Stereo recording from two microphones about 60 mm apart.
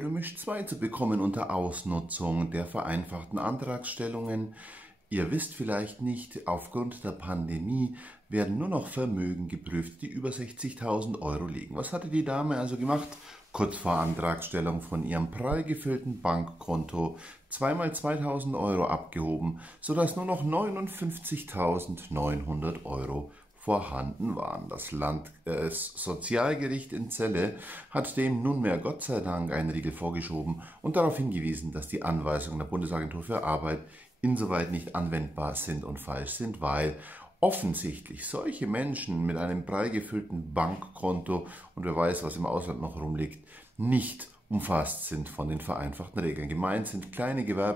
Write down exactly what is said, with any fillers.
Römisch zwei zu bekommen unter Ausnutzung der vereinfachten Antragsstellungen. Ihr wisst vielleicht nicht, aufgrund der Pandemie werden nur noch Vermögen geprüft, die über sechzigtausend Euro liegen. Was hatte die Dame also gemacht? Kurz vor Antragstellung von ihrem prall gefüllten Bankkonto zweimal zweitausend Euro abgehoben, sodass nur noch neunundfünfzigtausendneunhundert Euro vorhanden waren. Das Landessozialgericht in Celle hat dem nunmehr Gott sei Dank einen Riegel vorgeschoben und darauf hingewiesen, dass die Anweisungen der Bundesagentur für Arbeit insoweit nicht anwendbar sind und falsch sind, weil offensichtlich solche Menschen mit einem prall gefüllten Bankkonto und wer weiß, was im Ausland noch rumliegt, nicht umfasst sind von den vereinfachten Regeln. Gemeint sind kleine Gewerbe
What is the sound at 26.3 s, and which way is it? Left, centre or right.
Speech, centre.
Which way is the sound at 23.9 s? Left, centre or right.
Right.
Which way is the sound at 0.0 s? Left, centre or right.
Right.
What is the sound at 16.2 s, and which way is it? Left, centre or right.
Speech, centre.